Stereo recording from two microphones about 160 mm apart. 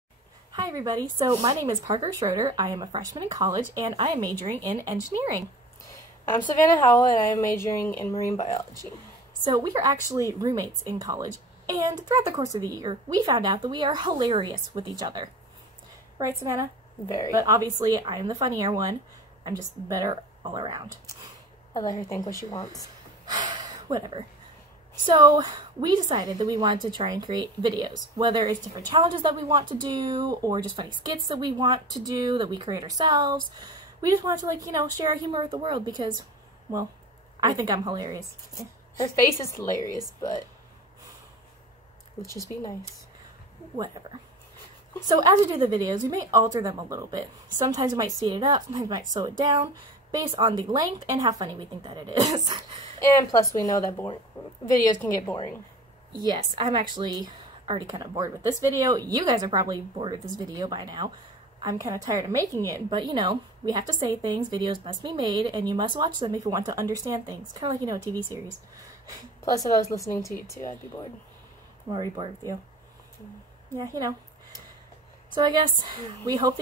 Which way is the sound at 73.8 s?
25° right (ahead or behind).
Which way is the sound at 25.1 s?
25° right (ahead or behind).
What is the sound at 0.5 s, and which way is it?
A woman's voice, 20° right (ahead or behind).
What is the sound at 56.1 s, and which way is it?
Speech, 30° right (ahead or behind).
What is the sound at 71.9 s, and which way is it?
A woman's voice, 30° right (ahead or behind).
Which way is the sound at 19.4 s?
25° right (ahead or behind).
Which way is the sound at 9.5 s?
25° right (ahead or behind).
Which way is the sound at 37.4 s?
25° right (ahead or behind).